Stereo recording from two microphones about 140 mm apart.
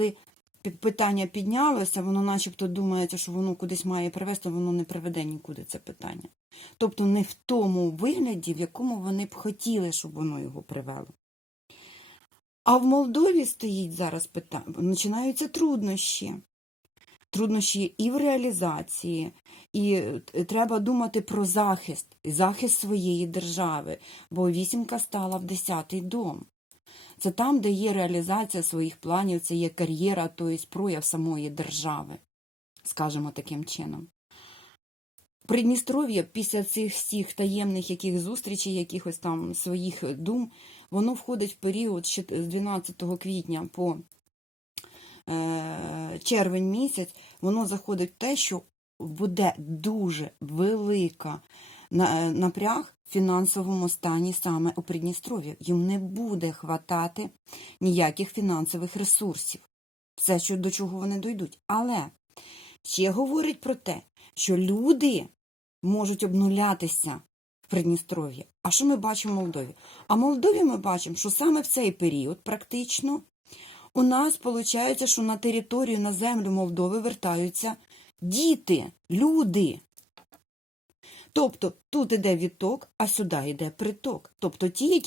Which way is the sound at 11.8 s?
40° left (ahead or behind).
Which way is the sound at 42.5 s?
45° left (ahead or behind).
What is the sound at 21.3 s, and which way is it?
A woman's voice, 45° left (ahead or behind).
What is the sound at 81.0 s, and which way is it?
Speech, 50° left (ahead or behind).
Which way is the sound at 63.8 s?
45° left (ahead or behind).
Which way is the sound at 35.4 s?
45° left (ahead or behind).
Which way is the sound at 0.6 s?
45° left (ahead or behind).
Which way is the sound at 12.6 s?
45° left (ahead or behind).